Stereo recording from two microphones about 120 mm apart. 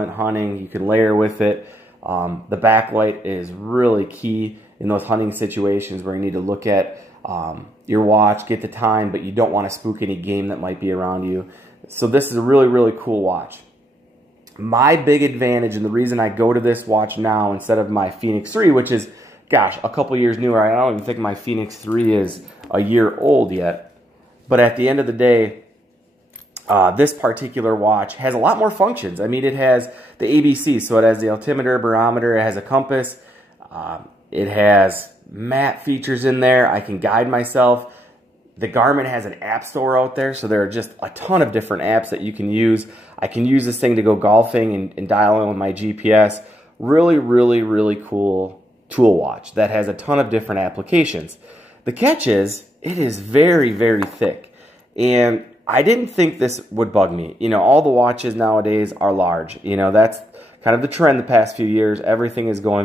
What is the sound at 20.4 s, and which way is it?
Speech, 20° right (ahead or behind).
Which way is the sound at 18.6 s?
20° right (ahead or behind).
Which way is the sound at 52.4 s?
65° right (ahead or behind).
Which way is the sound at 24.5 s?
15° right (ahead or behind).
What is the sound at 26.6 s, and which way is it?
A man's voice, 15° right (ahead or behind).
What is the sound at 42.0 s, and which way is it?
A woman's voice, 15° right (ahead or behind).